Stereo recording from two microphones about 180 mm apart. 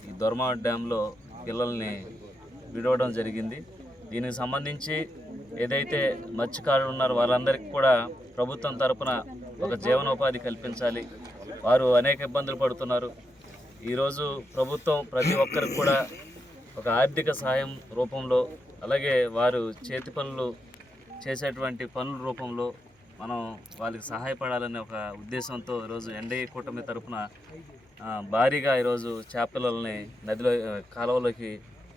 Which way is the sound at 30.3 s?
5° left (ahead or behind).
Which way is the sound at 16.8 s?
10° left (ahead or behind).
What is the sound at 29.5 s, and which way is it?
Speech, 15° right (ahead or behind).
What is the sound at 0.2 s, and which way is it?
Speech, 20° left (ahead or behind).